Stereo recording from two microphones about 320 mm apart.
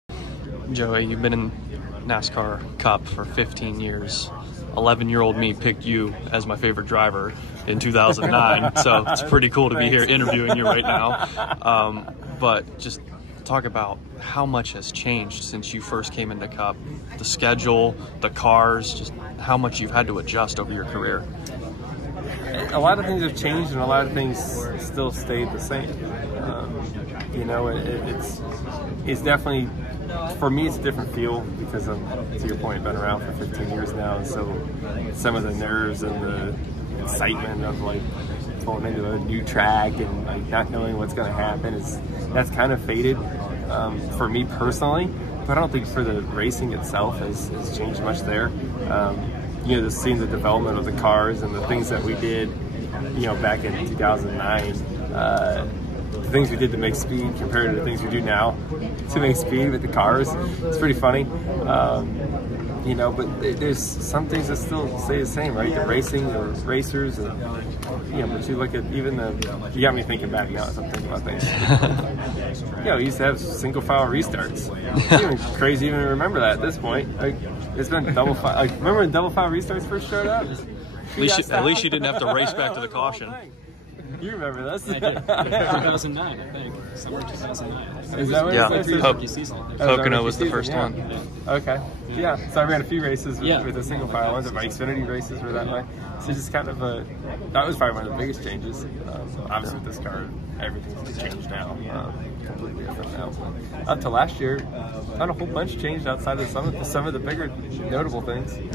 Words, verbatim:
Joey, you've been in NASCAR Cup for fifteen years. eleven-year-old me picked you as my favorite driver in two thousand nine, so it's pretty cool to be here interviewing you right now. Um, but just talk about how much has changed since you first came into Cup, the schedule, the cars, just how much you've had to adjust over your career. A lot of things have changed, and a lot of things still stayed the same. Um, you know, it, it's it's definitely, for me, it's a different feel because I'm, to your point, been around for fifteen years now, and so some of the nerves and the excitement of like going into a new track and like not knowing what's going to happen is that's kind of faded um, for me personally. But I don't think for the racing itself has, has changed much there. Um, you know, the seeing the development of the cars and the things that we did, you know, back in two thousand nine, uh, the things we did to make speed compared to the things we do now to make speed with the cars, it's pretty funny. Um, you know, but there's some things that still stay the same, right? The racing, the racers, and, you know, but you look at even the, you got me thinking back now as I'm thinking about things. You know, we used to have single file restarts. It's even crazy to even remember that at this point. Like, it's been double file. Like, remember when double file restarts first showed up? At least, you, at least you didn't have to race back to the caution. You remember this? I did. two thousand nine, I think. Summer two thousand nine. Is that what yeah. it was? Like season. Pocono was the first yeah. one. Yeah. Okay. Yeah. So I ran a few races with, yeah. with a single file ones. My Xfinity races were that way. So just kind of a, that was probably one of the biggest changes. Um, obviously with this car, everything's changed now. Um, completely different now. But up to last year, not a whole bunch changed outside of some of the, some of the bigger notable things.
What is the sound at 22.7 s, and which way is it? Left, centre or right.
Speech, centre.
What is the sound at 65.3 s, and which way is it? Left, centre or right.
Speech, centre.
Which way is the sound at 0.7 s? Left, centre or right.
Centre.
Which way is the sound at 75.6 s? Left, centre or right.
Centre.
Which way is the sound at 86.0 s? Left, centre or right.
Centre.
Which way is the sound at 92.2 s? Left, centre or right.
Centre.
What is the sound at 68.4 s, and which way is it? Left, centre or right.
Speech, centre.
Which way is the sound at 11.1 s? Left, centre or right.
Centre.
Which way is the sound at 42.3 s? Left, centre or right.
Centre.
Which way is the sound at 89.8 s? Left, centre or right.
Centre.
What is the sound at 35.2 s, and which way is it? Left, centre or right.
Speech, centre.